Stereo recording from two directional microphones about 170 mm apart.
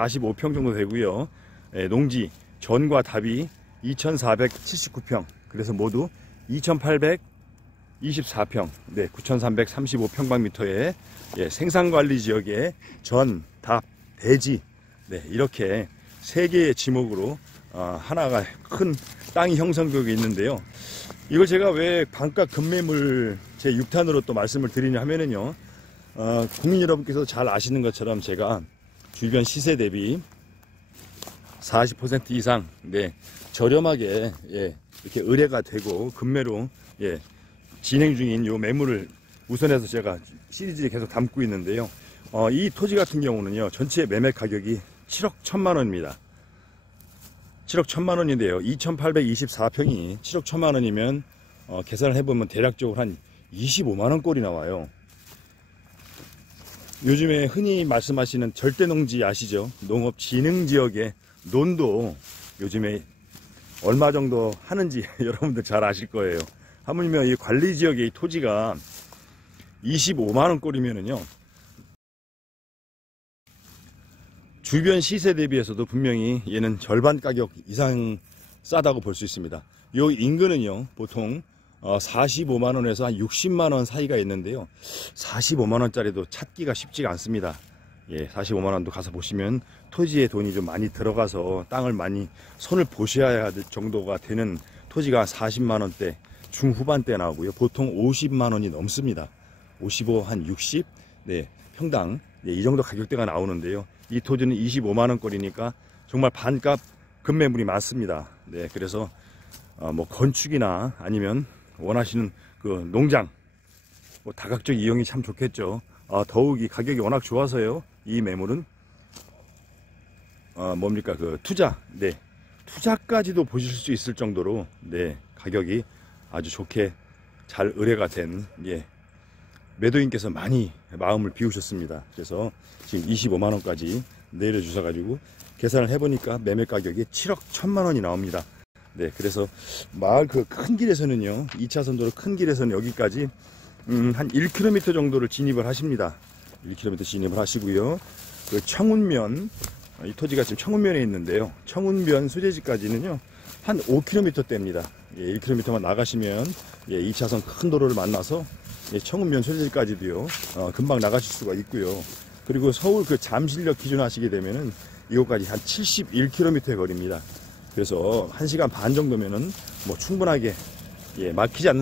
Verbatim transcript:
사십오 평 정도 되고요. 예, 농지 전과 답이 이천사백칠십구 평, 그래서 모두 이천팔백이십사 평, 네, 구천삼백삼십오 평방미터의 예, 생산관리 지역에 전, 답, 대지, 네, 이렇게 세 개의 지목으로 어, 하나가 큰 땅이 형성되고 있는데요. 이걸 제가 왜 반가 급매물 제육 탄으로 또 말씀을 드리냐 하면은요, 어, 국민 여러분께서 잘 아시는 것처럼 제가 주변 시세 대비 사십 퍼센트 이상 네, 저렴하게 예, 이렇게 의뢰가 되고 급매로 예, 진행 중인 요 매물을 우선해서 제가 시리즈에 계속 담고 있는데요. 어, 이 토지 같은 경우는요, 전체 매매 가격이 칠억 천만 원입니다. 칠억 천만 원인데요. 이천팔백이십사 평이 칠억 천만 원이면 어, 계산을 해보면 대략적으로 한 이십오만 원 꼴이 나와요. 요즘에 흔히 말씀하시는 절대농지 아시죠? 농업진흥지역의 논도 요즘에 얼마 정도 하는지 여러분들 잘 아실 거예요. 하물며 이 관리지역의 이 토지가 이십오만 원 꼴이면은요, 주변 시세 대비해서도 분명히 얘는 절반 가격 이상 싸다고 볼 수 있습니다. 요 인근은요, 보통 사십오만 원에서 한 육십만 원 사이가 있는데요, 사십오만 원짜리도 찾기가 쉽지가 않습니다. 예, 사십오만 원도 가서 보시면 토지에 돈이 좀 많이 들어가서 땅을 많이 손을 보셔야 할 정도가 되는 토지가 사십만 원대 중후반대 나오고요, 보통 오십만 원이 넘습니다. 오십오, 한 육십, 네, 평당, 네, 이 정도 가격대가 나오는데요, 이 토지는 이십오만 원 꼴이니까 정말 반값 급매물이 많습니다. 네, 그래서 어, 뭐 건축이나 아니면 원하시는 그 농장, 뭐 다각적 이용이 참 좋겠죠. 아, 더욱이 가격이 워낙 좋아서요, 이 매물은 어, 뭡니까 그 투자, 네, 투자까지도 보실 수 있을 정도로 네, 가격이 아주 좋게 잘 의뢰가 된 예, 매도인께서 많이 마음을 비우셨습니다. 그래서 지금 이십오만 원까지 내려주셔 가지고 계산을 해보니까 매매 가격이 칠억 천만 원이 나옵니다. 네, 그래서 마을 그 큰 길에서는요, 이 차선 도로 큰 길에서는 여기까지 음, 한 일 킬로미터 정도를 진입을 하십니다. 일 킬로미터 진입을 하시고요, 그 청운면, 이 토지가 지금 청운면에 있는데요, 청운면 수제지까지는요 한 오 킬로미터대입니다. 예, 일 킬로미터만 나가시면 예, 이 차선 큰 도로를 만나서 예, 청운면 소재지까지도요 어, 금방 나가실 수가 있고요. 그리고 서울 그 잠실역 기준 하시게 되면은 이곳까지 한 칠십일 킬로미터의 거리입니다. 그래서 한 시간 반 정도면은 뭐 충분하게 예, 막히지 않는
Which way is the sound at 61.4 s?
5° right (ahead or behind).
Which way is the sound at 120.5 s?
15° right (ahead or behind).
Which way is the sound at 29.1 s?
35° left (ahead or behind).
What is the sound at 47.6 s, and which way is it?
Speech, 5° left (ahead or behind).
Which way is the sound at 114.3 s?
10° right (ahead or behind).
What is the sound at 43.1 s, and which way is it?
Speech, 10° right (ahead or behind).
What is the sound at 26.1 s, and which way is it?
Speech, 30° left (ahead or behind).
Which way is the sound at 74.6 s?
5° left (ahead or behind).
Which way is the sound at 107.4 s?
10° right (ahead or behind).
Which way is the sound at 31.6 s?
15° left (ahead or behind).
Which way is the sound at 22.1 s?
25° left (ahead or behind).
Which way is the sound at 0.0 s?
10° right (ahead or behind).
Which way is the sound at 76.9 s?
20° left (ahead or behind).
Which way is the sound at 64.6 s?
15° right (ahead or behind).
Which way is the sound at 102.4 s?
20° left (ahead or behind).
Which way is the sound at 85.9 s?
5° left (ahead or behind).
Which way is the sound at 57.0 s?
45° left (ahead or behind).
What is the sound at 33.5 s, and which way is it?
Speech, 25° left (ahead or behind).